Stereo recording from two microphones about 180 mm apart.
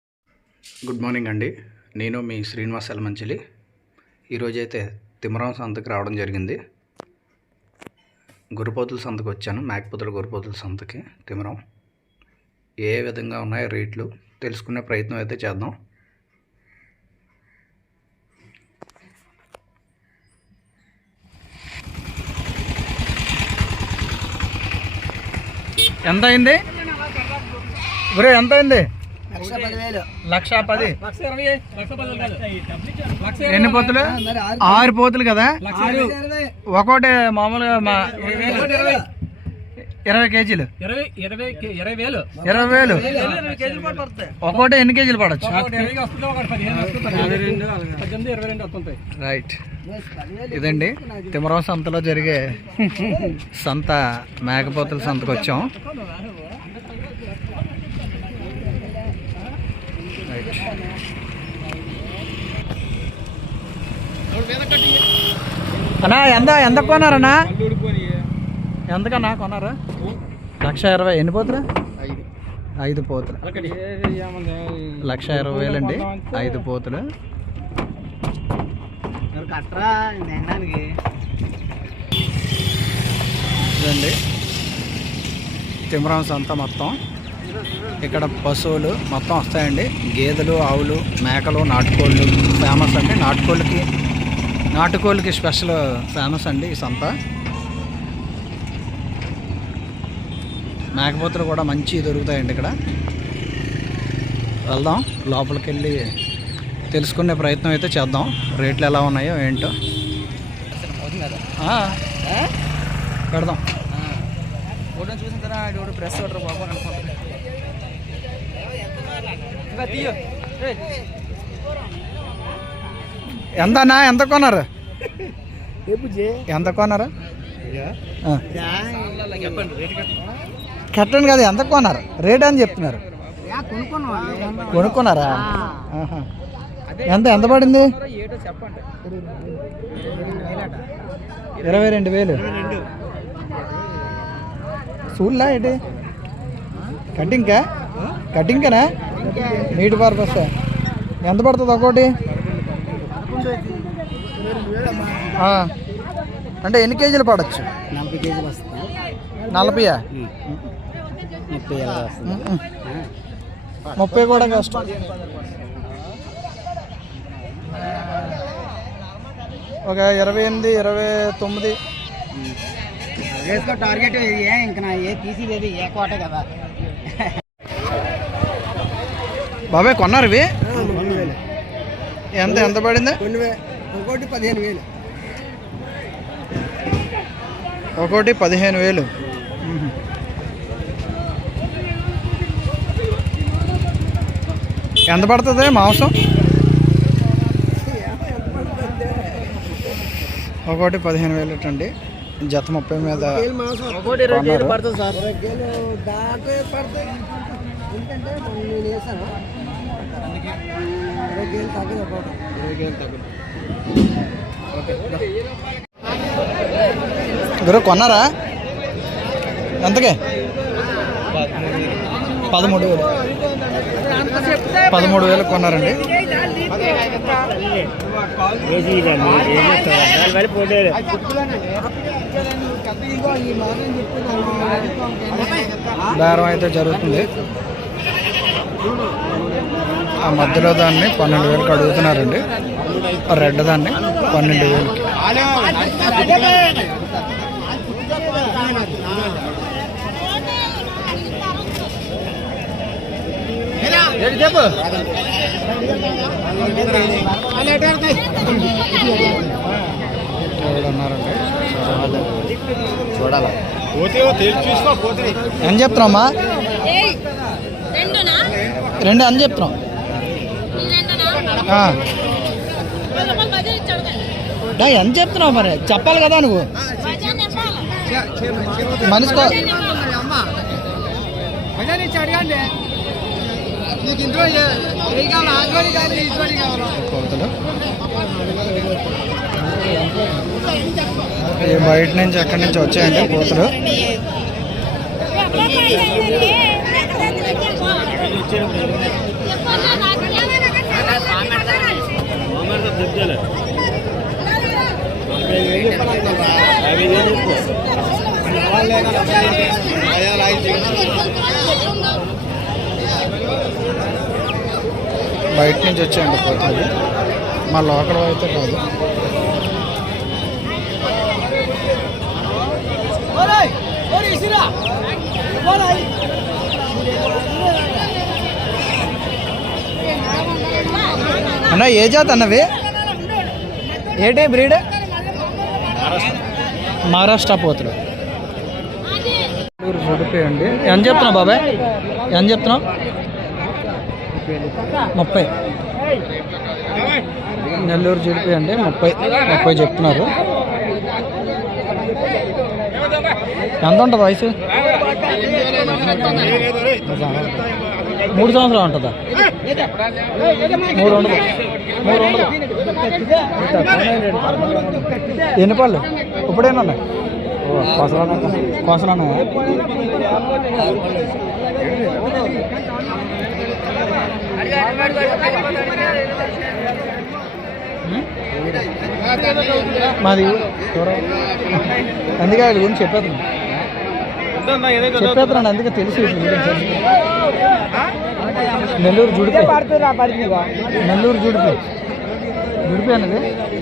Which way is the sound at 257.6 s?
35° right (ahead or behind).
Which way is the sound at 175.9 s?
25° right (ahead or behind).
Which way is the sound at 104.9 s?
10° left (ahead or behind).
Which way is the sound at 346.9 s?
90° right.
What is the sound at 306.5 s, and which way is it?
Speech, 60° right (ahead or behind).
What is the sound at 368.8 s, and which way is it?
Speech, 45° right (ahead or behind).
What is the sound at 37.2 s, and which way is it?
Speech, 5° right (ahead or behind).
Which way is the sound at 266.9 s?
45° right (ahead or behind).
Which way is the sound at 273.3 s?
20° right (ahead or behind).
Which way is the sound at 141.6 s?
40° right (ahead or behind).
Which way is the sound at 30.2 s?
5° right (ahead or behind).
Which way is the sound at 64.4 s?
70° right (ahead or behind).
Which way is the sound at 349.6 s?
35° right (ahead or behind).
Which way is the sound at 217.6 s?
30° right (ahead or behind).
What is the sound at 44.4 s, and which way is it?
Speech, 20° right (ahead or behind).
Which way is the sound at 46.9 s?
75° right (ahead or behind).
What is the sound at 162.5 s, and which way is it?
Speech, 65° right (ahead or behind).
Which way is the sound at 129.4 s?
30° right (ahead or behind).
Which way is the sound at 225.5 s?
10° right (ahead or behind).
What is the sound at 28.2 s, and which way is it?
Speech, 10° right (ahead or behind).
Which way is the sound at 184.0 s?
45° right (ahead or behind).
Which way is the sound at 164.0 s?
40° right (ahead or behind).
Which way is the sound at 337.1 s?
35° right (ahead or behind).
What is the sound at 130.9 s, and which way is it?
Speech, 5° right (ahead or behind).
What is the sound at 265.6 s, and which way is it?
Speech, 15° right (ahead or behind).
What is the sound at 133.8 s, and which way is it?
Speech, 10° left (ahead or behind).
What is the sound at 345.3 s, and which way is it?
A man's voice, 15° left (ahead or behind).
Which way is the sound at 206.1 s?
60° left (ahead or behind).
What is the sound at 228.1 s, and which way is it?
Speech, 30° left (ahead or behind).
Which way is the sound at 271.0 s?
20° right (ahead or behind).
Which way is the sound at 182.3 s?
5° left (ahead or behind).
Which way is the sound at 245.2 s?
15° right (ahead or behind).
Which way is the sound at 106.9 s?
5° left (ahead or behind).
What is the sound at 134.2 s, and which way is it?
Speech, 5° right (ahead or behind).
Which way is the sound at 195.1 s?
5° right (ahead or behind).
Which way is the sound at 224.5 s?
50° left (ahead or behind).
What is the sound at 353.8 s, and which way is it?
Speech, 5° right (ahead or behind).